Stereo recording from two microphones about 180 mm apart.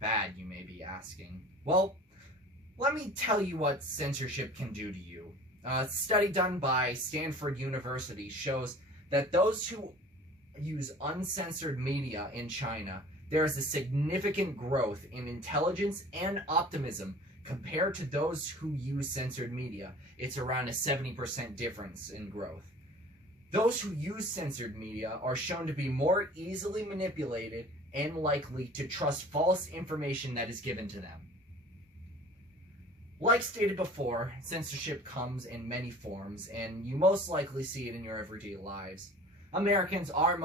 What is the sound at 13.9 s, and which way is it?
Speech, 40° right (ahead or behind).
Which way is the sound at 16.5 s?
30° right (ahead or behind).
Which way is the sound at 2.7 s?
25° right (ahead or behind).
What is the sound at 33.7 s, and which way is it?
Speech, 40° right (ahead or behind).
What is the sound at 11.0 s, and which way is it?
Speech, 25° right (ahead or behind).